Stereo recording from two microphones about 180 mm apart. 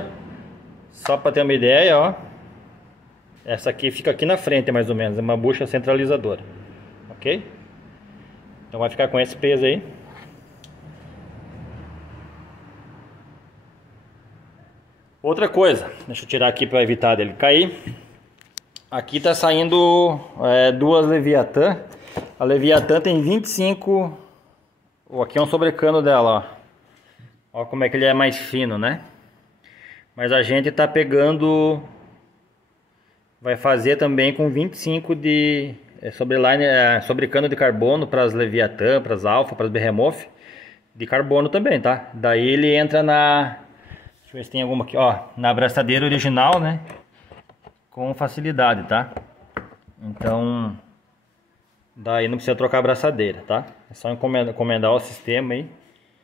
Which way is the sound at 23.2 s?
35° left (ahead or behind).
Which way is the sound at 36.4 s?
70° right (ahead or behind).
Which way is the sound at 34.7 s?
5° right (ahead or behind).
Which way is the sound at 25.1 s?
Centre (ahead or behind).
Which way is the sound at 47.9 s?
5° left (ahead or behind).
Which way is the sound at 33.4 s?
5° right (ahead or behind).